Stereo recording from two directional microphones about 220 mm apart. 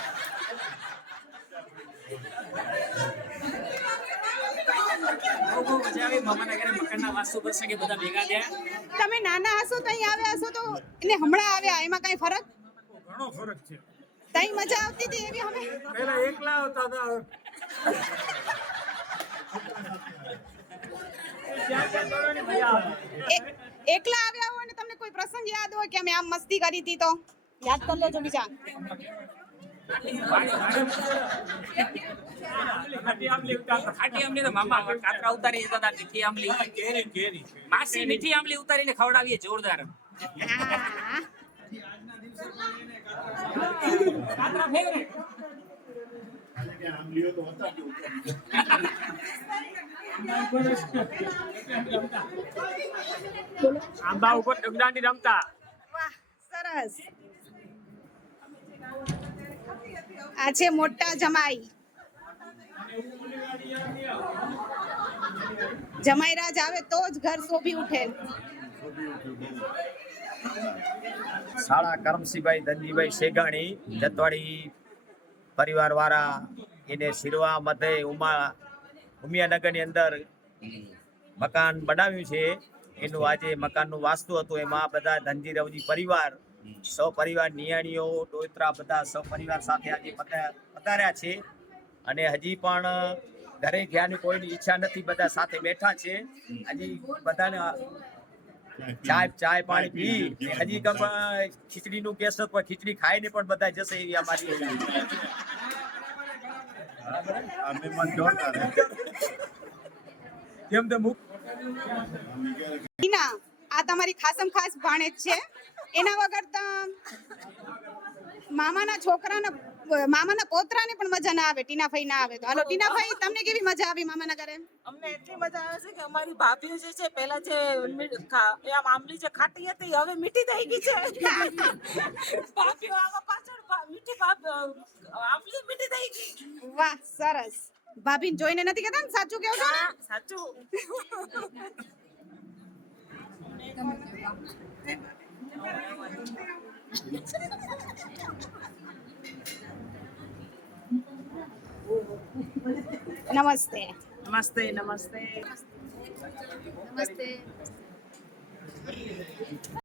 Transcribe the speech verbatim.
તમે નાના હશો તો અહીં આવ્યા હશો તો એટલે હમણાં આવ્યા એમાં કઈ ફરક? ઘણો ફરક છે. તઈ મજા આવતી હતી એવી હવે પહેલા એકલા આવતા હતા. એકલા આવ્યા હોય ને તમને કોઈ પ્રસંગ યાદ હોય કે અમે આમ મસ્તી કરી હતી તો યાદ કરી લેજો બીજા. માસી મીઠી આંબલી ઉતારીને ખવડાવીએ જોરદાર. આંબા ઉપર ડગડાની રમતા. વાહ સરસ. આ છે મોટા જમાઈ. જમાઈ રાજ આવે તો જ ઘર શોભી ઉઠે. શાળા કરમસીભાઈ ધનજીભાઈ શેગાણી જતવાડી પરિવાર વાળા એને શિરવા મધે ઉમા ઉમિયાનગર ની અંદર મકાન બનાવ્યું છે. એનું આજે મકાનનું વાસ્તુ હતું. એમાં બધા ધનજી રવજી પરિવાર સપરિવાર નિયાણીઓ ડોયત્રા બધા સપરિવાર સાથે આજે પધાર્યા છે. અને હજી પણ ઘરે ગયાની કોઈની ઈચ્છા નથી. બધા સાથે બેઠા છે. હજી બધાને ચાય ચાય પાણી પી હજી ખીચડીનું કેસ પણ ખીચડી ખાઈને પણ બધા જશે એવી અમારી કેમ તો આ તમારી ખાસમ ખાસ ભાણેજ છે. એના વગર તો મામાના છોકરાના મામાના પોતરાને પણ મજા ના આવે. ટીનાભાઈ ના આવે તો હાલો ટીનાભાઈ તમને કેવી મજા આવી મામાના ઘરે? અમને એટલી મજા આવે છે કે અમારી ભાભી જે છે પહેલા જે આમ આંબલી જે ખાટી હતી હવે મીઠી થઈ ગઈ છે. ભાભીઓ આમાં પાછળ મીઠી આંબલી મીઠી થઈ ગઈ. વાહ સરસ. ભાભીને જોઈને નથી કહેતા ને સાચું કેવું છો? સાચું. નમસ્તે નમસ્તે નમસ્તે નમસ્તે.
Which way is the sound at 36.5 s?
25° left (ahead or behind).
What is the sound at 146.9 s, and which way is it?
A woman's voice, 25° left (ahead or behind).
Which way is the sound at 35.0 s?
5° left (ahead or behind).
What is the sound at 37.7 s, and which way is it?
A woman's voice, centre (ahead or behind).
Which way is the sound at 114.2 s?
5° left (ahead or behind).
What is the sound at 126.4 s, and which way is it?
A woman's voice, 25° left (ahead or behind).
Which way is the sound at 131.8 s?
20° left (ahead or behind).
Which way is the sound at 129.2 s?
15° left (ahead or behind).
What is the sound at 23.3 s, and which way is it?
A woman's voice, centre (ahead or behind).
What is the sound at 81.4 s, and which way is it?
Speech, centre (ahead or behind).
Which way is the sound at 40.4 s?
Centre (ahead or behind).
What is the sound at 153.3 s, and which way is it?
A woman's voice, 5° left (ahead or behind).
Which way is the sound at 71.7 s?
10° left (ahead or behind).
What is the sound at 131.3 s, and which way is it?
A woman's voice, 5° right (ahead or behind).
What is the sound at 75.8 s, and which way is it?
Speech, 5° left (ahead or behind).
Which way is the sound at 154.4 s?
20° left (ahead or behind).